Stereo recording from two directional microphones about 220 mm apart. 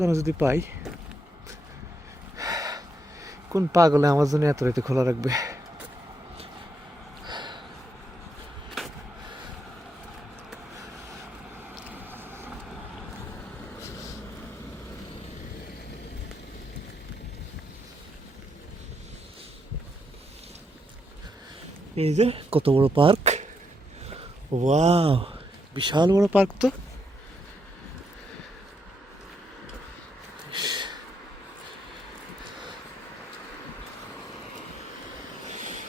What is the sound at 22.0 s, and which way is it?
Speech, 30° right (ahead or behind).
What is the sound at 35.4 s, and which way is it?
Vehicle, 30° right (ahead or behind).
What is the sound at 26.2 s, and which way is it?
Speech, 5° right (ahead or behind).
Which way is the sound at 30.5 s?
20° right (ahead or behind).